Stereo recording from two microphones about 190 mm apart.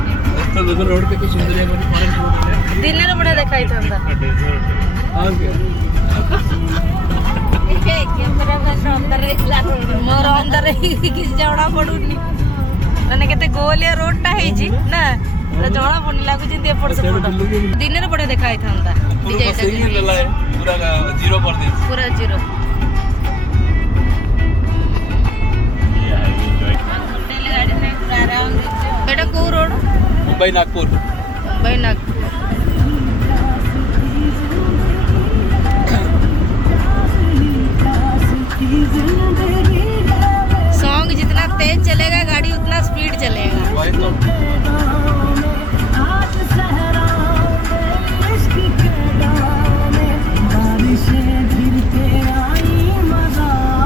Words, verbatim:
ଦିନରେ ବଢିଆ ଦେଖା ହେଇଥାନ୍ତା। ମୋର ଅନ୍ଧାରେ କିଛି ଜଣା ପଡୁନି, ମାନେ କେତେ ଗୋଲିଆ ରୋଡ ଟା ହେଇଛି ନା, ଜଣା ପଡୁନି, ଲାଗୁଛି ଏପଟ ସେପଟ। ଦିନରେ ବଢିଆ ଦେଖା ହେଇଥାନ୍ତା। ପୁରା ଜିରୋ। ଏଇଟା କୋଉ ରୋଡ? मुंबई नागपुर। मुंबई नागपुर। सॉन्ग जितना तेज चलेगा गाड़ी उतना स्पीड चलेगा। वही तो।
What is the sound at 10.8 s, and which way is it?
Speech, 25° right (ahead or behind).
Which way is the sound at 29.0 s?
5° left (ahead or behind).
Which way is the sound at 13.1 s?
10° right (ahead or behind).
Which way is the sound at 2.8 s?
10° right (ahead or behind).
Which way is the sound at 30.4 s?
75° left (ahead or behind).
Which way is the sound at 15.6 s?
15° right (ahead or behind).